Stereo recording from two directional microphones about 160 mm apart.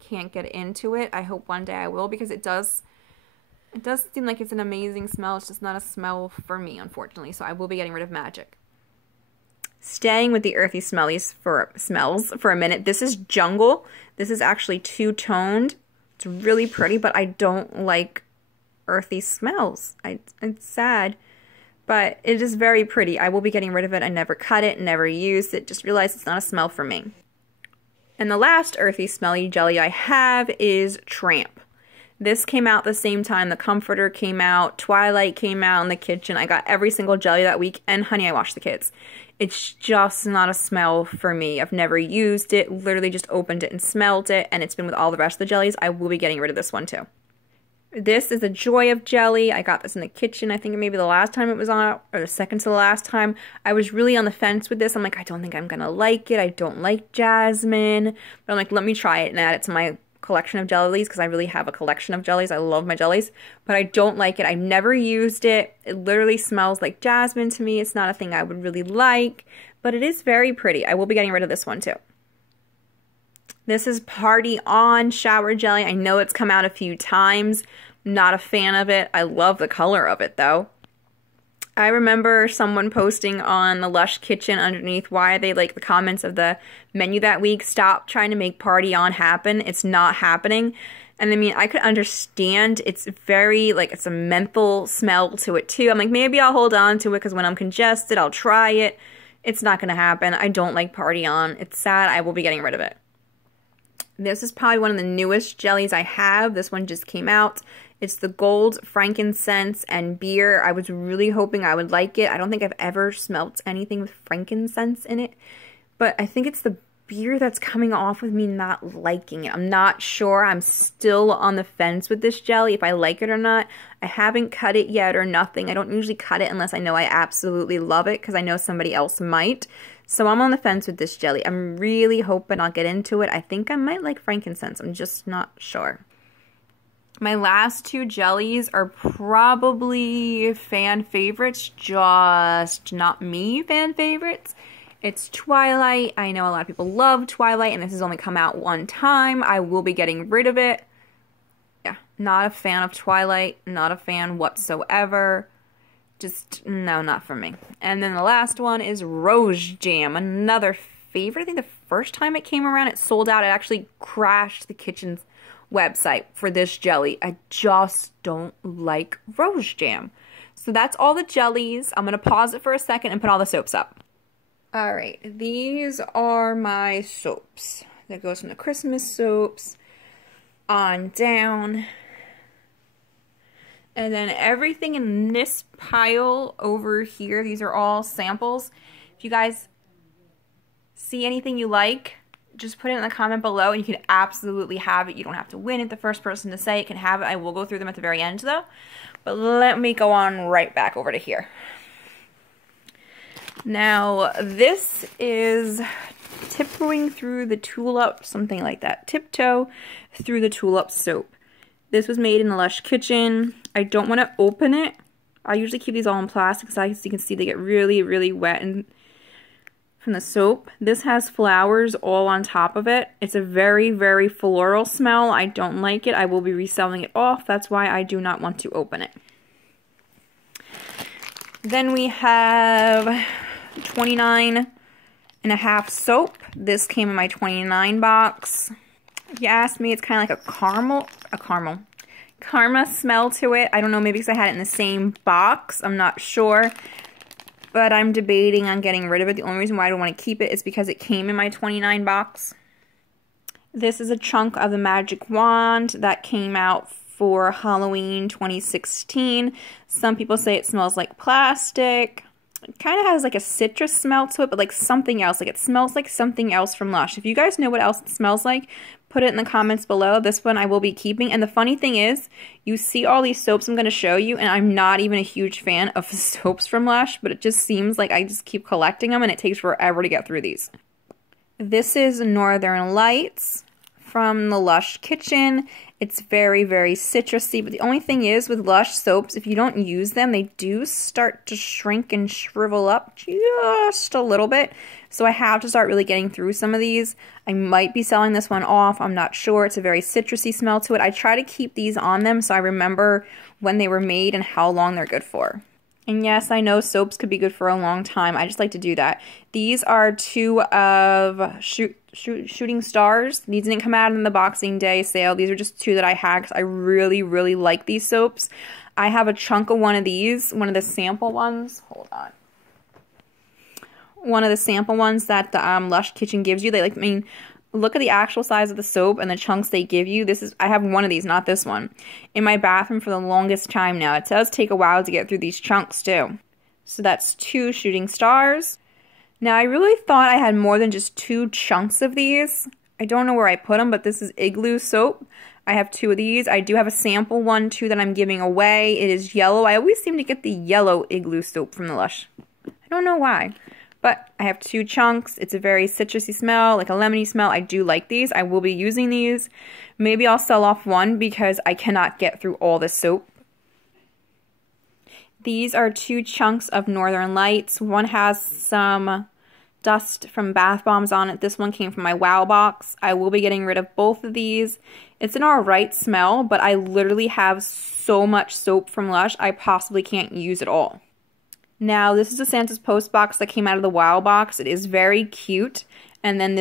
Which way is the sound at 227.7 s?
5° left (ahead or behind).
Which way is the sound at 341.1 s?
10° left (ahead or behind).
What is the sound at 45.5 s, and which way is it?
A woman's voice, 15° left (ahead or behind).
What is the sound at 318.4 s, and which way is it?
Speech, 10° left (ahead or behind).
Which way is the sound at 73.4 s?
15° left (ahead or behind).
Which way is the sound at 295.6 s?
15° left (ahead or behind).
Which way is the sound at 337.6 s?
10° left (ahead or behind).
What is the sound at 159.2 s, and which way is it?
A woman's voice, 30° left (ahead or behind).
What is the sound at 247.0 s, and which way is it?
Crumpling, 5° right (ahead or behind).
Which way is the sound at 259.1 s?
Centre (ahead or behind).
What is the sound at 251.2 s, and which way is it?
A woman's voice, 10° left (ahead or behind).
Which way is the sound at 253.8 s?
15° left (ahead or behind).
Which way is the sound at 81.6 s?
15° left (ahead or behind).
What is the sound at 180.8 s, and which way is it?
Speech, 35° left (ahead or behind).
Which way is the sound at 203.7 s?
Centre (ahead or behind).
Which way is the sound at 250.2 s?
15° left (ahead or behind).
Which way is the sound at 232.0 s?
10° left (ahead or behind).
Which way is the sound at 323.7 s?
15° left (ahead or behind).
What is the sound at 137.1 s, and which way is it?
Speech, 20° left (ahead or behind).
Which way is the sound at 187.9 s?
Centre (ahead or behind).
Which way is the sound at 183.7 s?
30° left (ahead or behind).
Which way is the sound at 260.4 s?
10° left (ahead or behind).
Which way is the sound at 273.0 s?
10° left (ahead or behind).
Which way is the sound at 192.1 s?
Centre (ahead or behind).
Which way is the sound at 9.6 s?
15° left (ahead or behind).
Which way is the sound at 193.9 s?
10° left (ahead or behind).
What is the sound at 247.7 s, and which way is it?
A woman's voice, 15° left (ahead or behind).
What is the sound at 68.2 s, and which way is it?
Speech, 15° left (ahead or behind).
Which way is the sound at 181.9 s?
35° left (ahead or behind).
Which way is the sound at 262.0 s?
15° left (ahead or behind).